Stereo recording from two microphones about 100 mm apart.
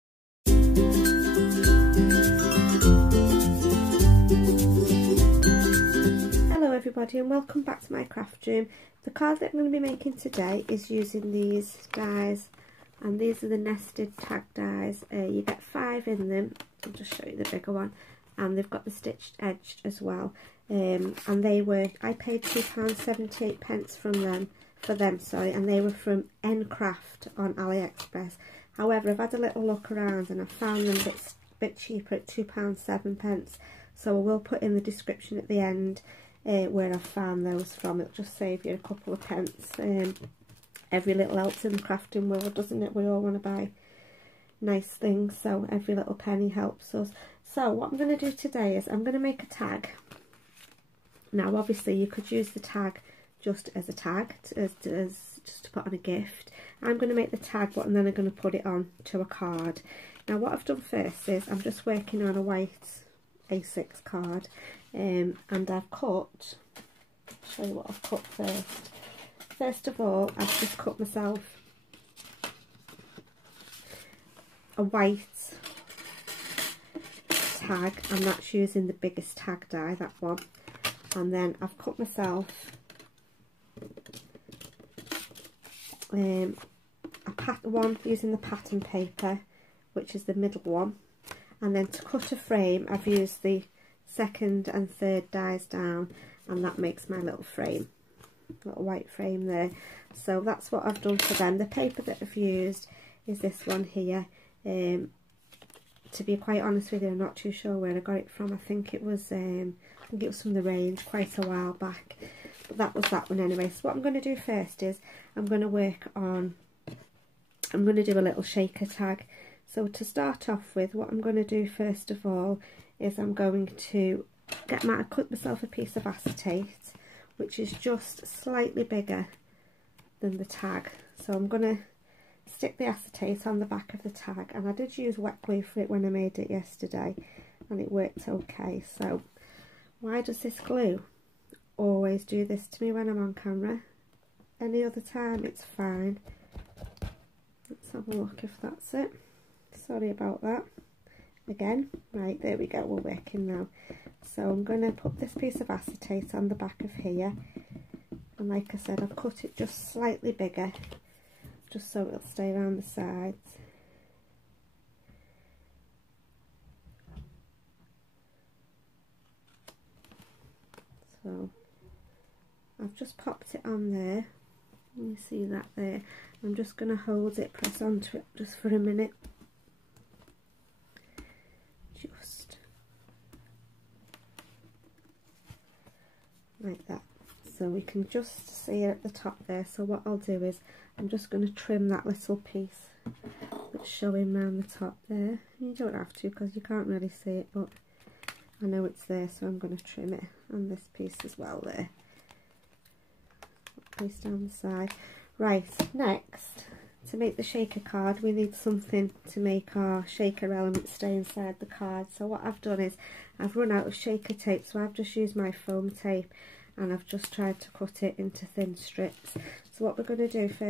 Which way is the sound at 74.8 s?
25° right (ahead or behind).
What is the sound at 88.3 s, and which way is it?
Speech, 30° right (ahead or behind).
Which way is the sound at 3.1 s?
Centre (ahead or behind).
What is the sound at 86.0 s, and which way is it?
Speech, 20° right (ahead or behind).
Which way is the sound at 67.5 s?
15° right (ahead or behind).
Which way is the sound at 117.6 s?
15° right (ahead or behind).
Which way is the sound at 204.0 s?
25° right (ahead or behind).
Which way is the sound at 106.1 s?
25° right (ahead or behind).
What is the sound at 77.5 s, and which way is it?
Dishes, 25° right (ahead or behind).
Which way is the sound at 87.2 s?
25° right (ahead or behind).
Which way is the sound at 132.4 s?
20° right (ahead or behind).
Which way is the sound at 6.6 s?
20° right (ahead or behind).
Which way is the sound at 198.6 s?
25° right (ahead or behind).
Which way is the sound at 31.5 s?
30° right (ahead or behind).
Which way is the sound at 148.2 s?
25° right (ahead or behind).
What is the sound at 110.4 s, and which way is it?
Speech, 30° right (ahead or behind).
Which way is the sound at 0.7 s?
Centre (ahead or behind).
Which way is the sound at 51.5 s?
25° right (ahead or behind).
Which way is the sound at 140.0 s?
20° right (ahead or behind).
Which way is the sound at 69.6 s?
15° right (ahead or behind).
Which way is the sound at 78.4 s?
25° right (ahead or behind).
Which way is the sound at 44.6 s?
25° right (ahead or behind).